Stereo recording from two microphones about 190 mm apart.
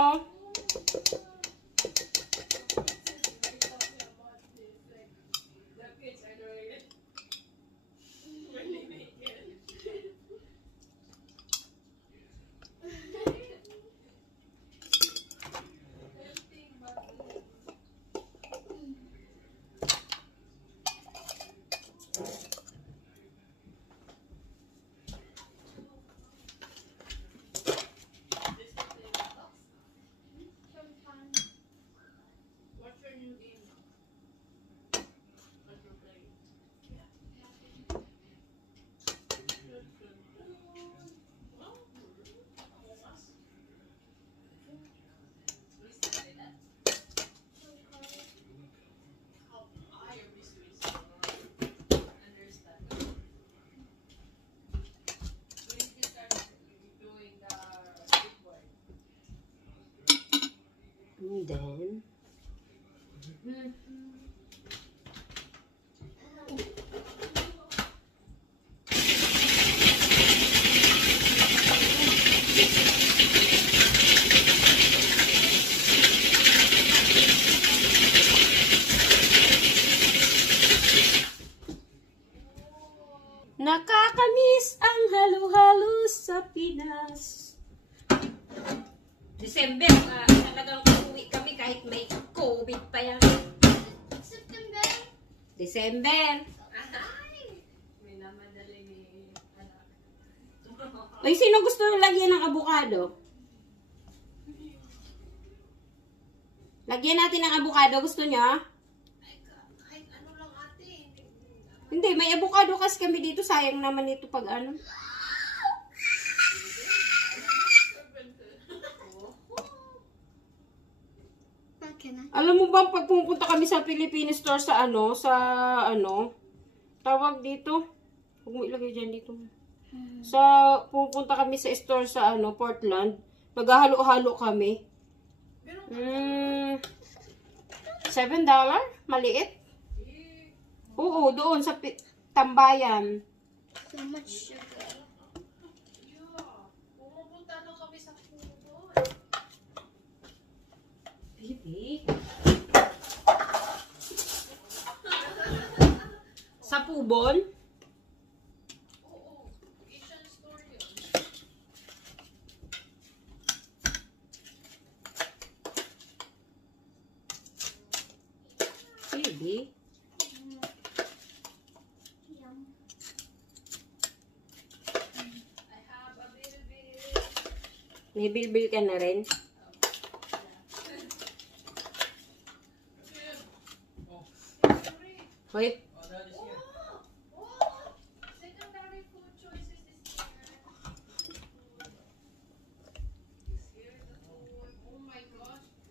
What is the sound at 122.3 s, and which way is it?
A woman's voice, 20° left (ahead or behind).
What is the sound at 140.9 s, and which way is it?
Speech, 10° left (ahead or behind).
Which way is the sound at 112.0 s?
20° left (ahead or behind).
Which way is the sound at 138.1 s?
5° left (ahead or behind).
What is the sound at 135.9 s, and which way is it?
Speech, 5° left (ahead or behind).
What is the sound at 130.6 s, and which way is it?
Speech, 10° left (ahead or behind).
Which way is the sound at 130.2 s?
5° left (ahead or behind).